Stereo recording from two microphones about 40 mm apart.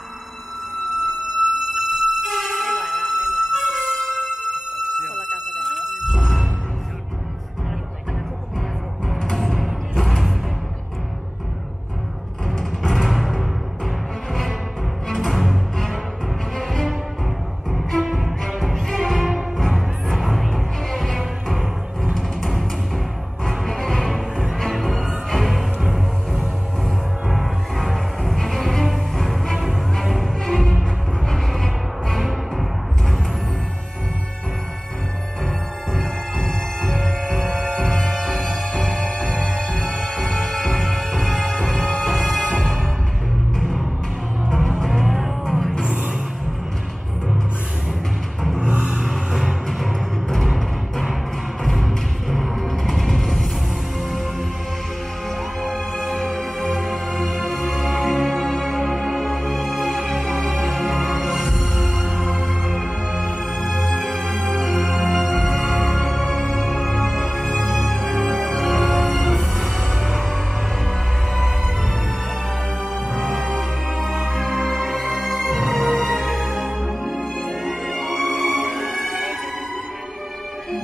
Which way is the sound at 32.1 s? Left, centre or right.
Centre.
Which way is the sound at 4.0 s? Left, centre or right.
Centre.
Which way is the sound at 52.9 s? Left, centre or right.
Centre.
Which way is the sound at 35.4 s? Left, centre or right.
Centre.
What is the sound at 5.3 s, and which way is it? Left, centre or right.
Alarm, centre.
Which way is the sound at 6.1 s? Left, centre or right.
Centre.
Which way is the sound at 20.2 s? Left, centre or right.
Centre.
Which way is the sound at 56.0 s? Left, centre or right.
Centre.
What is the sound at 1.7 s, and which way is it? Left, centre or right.
Vehicle, centre.